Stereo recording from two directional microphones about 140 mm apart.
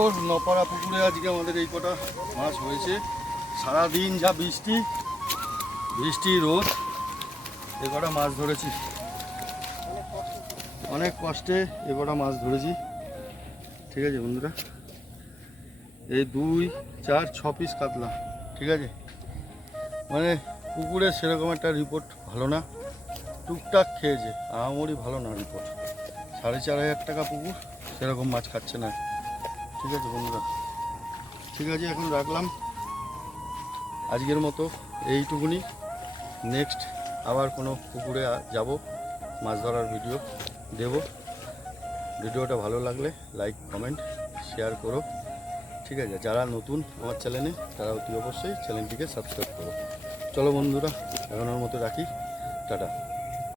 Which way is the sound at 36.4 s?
5° right (ahead or behind).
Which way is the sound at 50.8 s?
15° left (ahead or behind).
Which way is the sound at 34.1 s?
5° right (ahead or behind).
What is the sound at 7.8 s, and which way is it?
Speech, centre (ahead or behind).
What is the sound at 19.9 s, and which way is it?
Speech, centre (ahead or behind).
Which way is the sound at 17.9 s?
Centre (ahead or behind).